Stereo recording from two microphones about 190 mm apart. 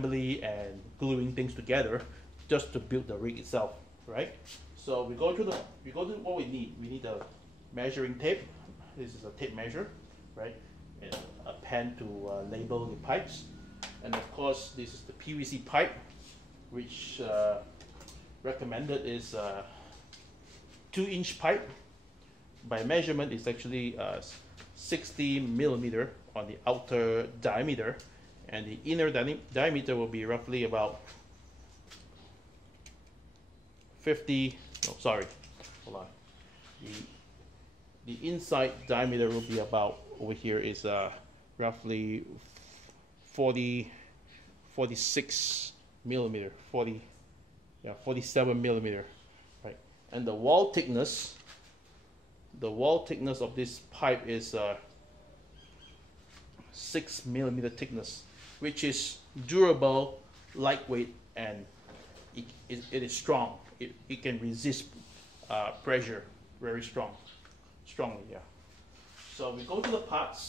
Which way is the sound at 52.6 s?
5° right (ahead or behind).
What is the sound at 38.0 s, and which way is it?
Speech, 5° right (ahead or behind).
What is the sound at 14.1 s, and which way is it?
Speech, 30° right (ahead or behind).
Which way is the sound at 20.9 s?
Centre (ahead or behind).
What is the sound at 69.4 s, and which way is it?
Speech, 15° right (ahead or behind).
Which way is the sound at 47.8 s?
35° right (ahead or behind).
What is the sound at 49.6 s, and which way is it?
Speech, 20° right (ahead or behind).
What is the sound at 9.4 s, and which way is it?
Speech, 10° right (ahead or behind).